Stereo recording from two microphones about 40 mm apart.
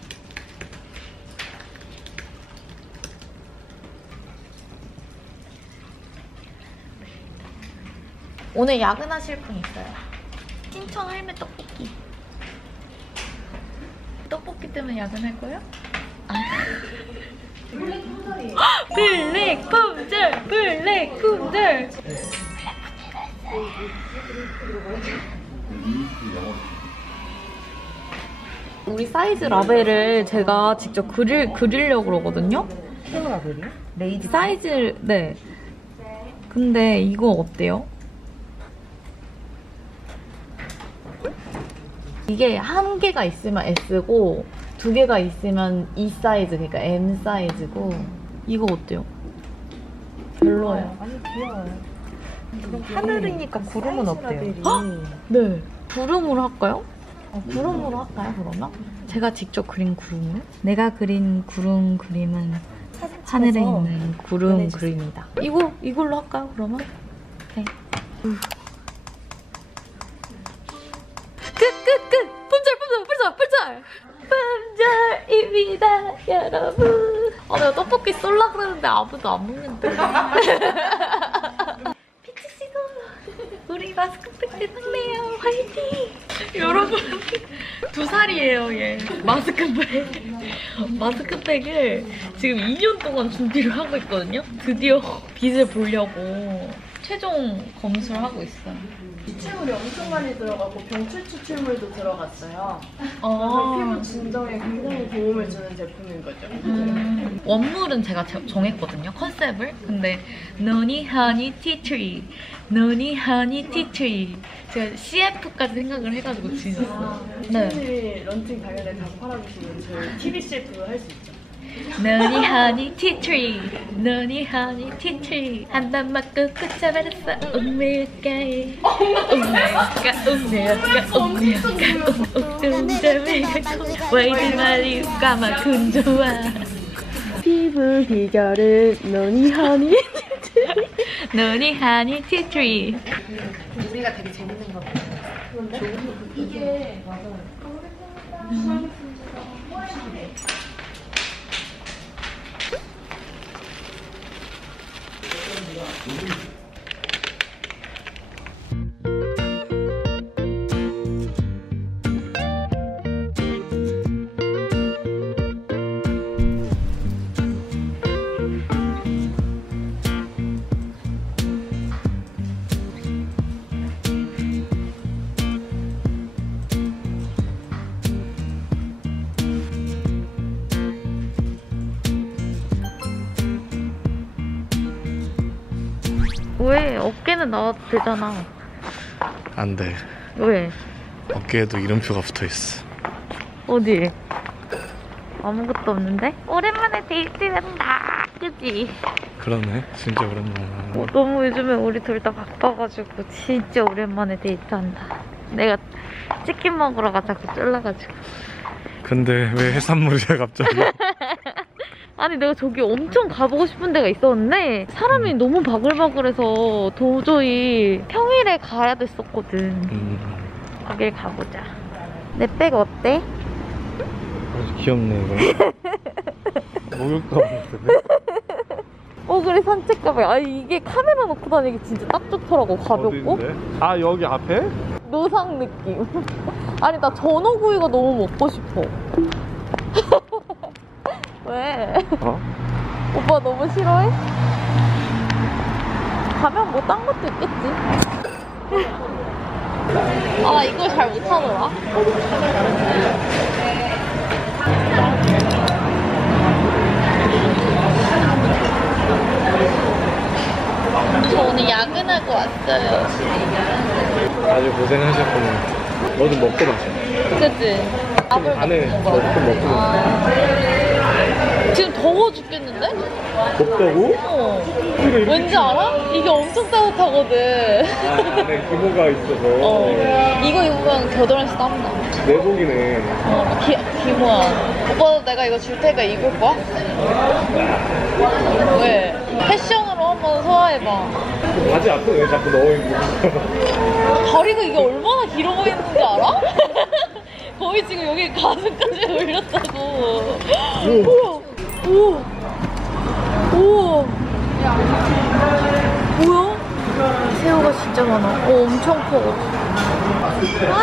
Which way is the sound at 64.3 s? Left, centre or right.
Right.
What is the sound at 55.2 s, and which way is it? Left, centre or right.
A woman's voice, right.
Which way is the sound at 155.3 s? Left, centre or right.
Centre.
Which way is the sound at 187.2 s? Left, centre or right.
Centre.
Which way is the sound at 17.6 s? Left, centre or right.
Centre.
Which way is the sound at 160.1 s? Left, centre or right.
Right.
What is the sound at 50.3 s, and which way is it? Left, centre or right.
Speech, centre.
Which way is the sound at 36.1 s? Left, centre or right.
Centre.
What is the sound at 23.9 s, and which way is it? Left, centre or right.
Speech, centre.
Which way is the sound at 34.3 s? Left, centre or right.
Right.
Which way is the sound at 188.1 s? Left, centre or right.
Left.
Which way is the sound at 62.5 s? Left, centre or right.
Centre.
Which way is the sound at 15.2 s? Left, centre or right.
Centre.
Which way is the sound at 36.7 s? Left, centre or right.
Right.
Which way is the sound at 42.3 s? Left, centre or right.
Right.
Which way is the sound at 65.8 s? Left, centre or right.
Centre.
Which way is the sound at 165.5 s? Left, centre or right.
Right.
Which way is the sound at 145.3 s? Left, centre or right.
Centre.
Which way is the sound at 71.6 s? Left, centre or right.
Centre.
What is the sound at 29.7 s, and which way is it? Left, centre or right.
Speech, right.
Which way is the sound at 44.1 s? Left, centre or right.
Right.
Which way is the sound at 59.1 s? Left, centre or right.
Right.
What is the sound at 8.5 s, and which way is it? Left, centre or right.
A woman's voice, centre.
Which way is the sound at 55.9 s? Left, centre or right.
Right.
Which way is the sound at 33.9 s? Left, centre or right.
Right.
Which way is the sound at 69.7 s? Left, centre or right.
Left.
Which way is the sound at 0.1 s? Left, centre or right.
Right.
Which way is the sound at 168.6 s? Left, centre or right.
Centre.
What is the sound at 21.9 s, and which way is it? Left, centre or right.
Music, centre.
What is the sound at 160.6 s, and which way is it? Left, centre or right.
Music, centre.